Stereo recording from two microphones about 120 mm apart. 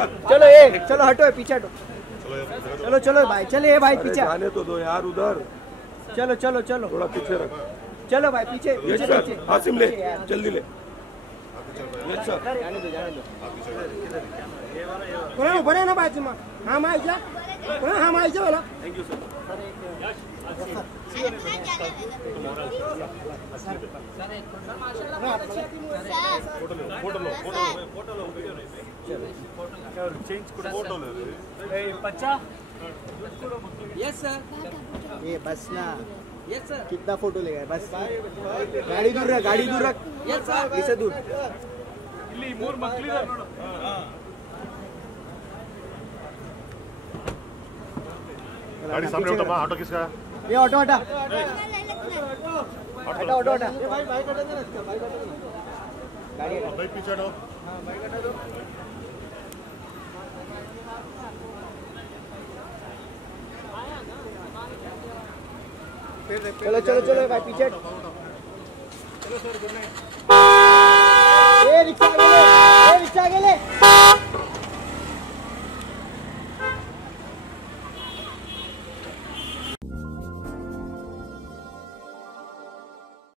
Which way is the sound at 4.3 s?
5° left (ahead or behind).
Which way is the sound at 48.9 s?
Centre (ahead or behind).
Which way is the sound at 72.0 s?
50° right (ahead or behind).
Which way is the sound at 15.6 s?
35° right (ahead or behind).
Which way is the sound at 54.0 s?
40° right (ahead or behind).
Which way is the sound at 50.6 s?
35° right (ahead or behind).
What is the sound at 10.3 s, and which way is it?
A man's voice, 55° left (ahead or behind).